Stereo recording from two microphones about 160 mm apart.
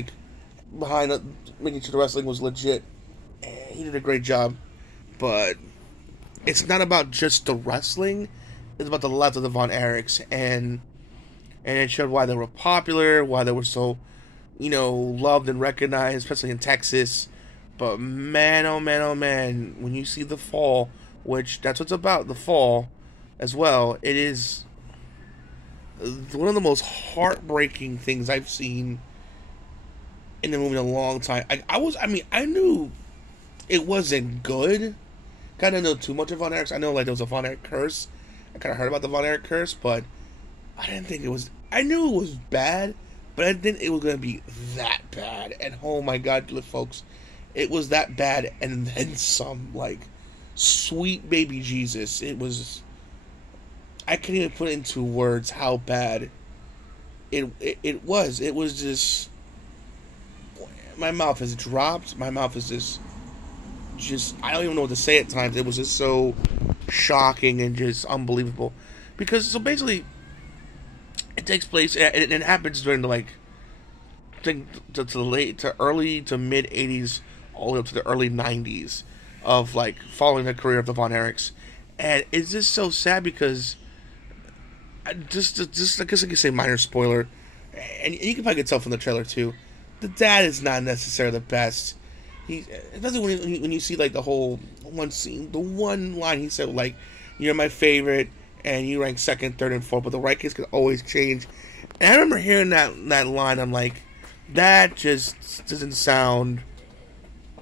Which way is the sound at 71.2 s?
15° left (ahead or behind).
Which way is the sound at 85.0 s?
10° left (ahead or behind).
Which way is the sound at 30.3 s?
20° left (ahead or behind).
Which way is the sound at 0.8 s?
25° left (ahead or behind).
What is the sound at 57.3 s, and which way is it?
A man's voice, 15° left (ahead or behind).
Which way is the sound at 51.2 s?
15° left (ahead or behind).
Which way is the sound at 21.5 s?
10° left (ahead or behind).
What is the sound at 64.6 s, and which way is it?
Speech, 10° left (ahead or behind).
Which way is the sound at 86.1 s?
10° left (ahead or behind).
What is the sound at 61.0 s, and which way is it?
A man's voice, 15° left (ahead or behind).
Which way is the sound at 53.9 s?
15° left (ahead or behind).